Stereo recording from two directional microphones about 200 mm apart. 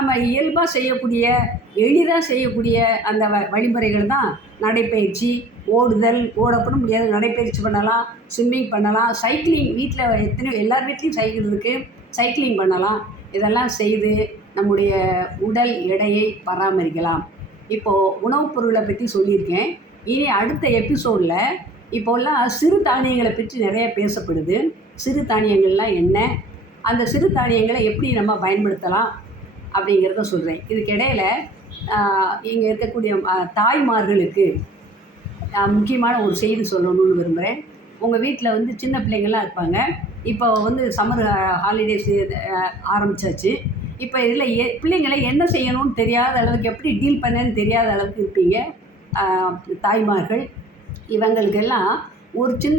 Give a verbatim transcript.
நம்ம இயல்பாக செய்யக்கூடிய எளிதாக செய்யக்கூடிய அந்த வ வழிமுறைகள் தான் நடைப்பயிற்சி, ஓடுதல், ஓடக்கூட முடியாது நடைப்பயிற்சி பண்ணலாம், ஸ்விம்மிங் பண்ணலாம், சைக்கிளிங் வீட்டில் எத்தனையோ எல்லார் வீட்லேயும் சைக்கிள் இருக்குது, சைக்கிளிங் பண்ணலாம். இதெல்லாம் செய்து நம்முடைய உடல் எடையை பராமரிக்கலாம். இப்போது உணவுப் பொருளை பற்றி சொல்லியிருக்கேன். இனி அடுத்த எபிசோடில் இப்போல்லாம் சிறு தானியங்களை பற்றி நிறைய பேசப்படுது. சிறு தானியங்கள்லாம் என்ன, அந்த சிறு தானியங்களை எப்படி நம்ம பயன்படுத்தலாம் அப்படிங்கிறத சொல்கிறேன். இதுக்கிடையில் இங்கே இருக்கக்கூடிய தாய்மார்களுக்கு முக்கியமான ஒரு செய்தி சொல்லணும்னு விரும்புகிறேன். உங்கள் வீட்டில் வந்து சின்ன பிள்ளைங்கள்லாம் இருப்பாங்க. இப்போ வந்து சம்மர் ஹாலிடேஸ் ஆரம்பித்தாச்சு. இப்போ இதில் எ பிள்ளைங்களை என்ன செய்யணும்னு தெரியாத அளவுக்கு, எப்படி டீல் பண்ணேன்னு தெரியாத அளவுக்கு இருப்பீங்க தாய்மார்கள். இவங்களுக்கெல்லாம் ஒரு சின்ன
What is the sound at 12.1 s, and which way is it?
A woman's voice, 15° left (ahead or behind).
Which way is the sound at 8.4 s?
15° left (ahead or behind).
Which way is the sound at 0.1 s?
15° left (ahead or behind).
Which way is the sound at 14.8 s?
15° left (ahead or behind).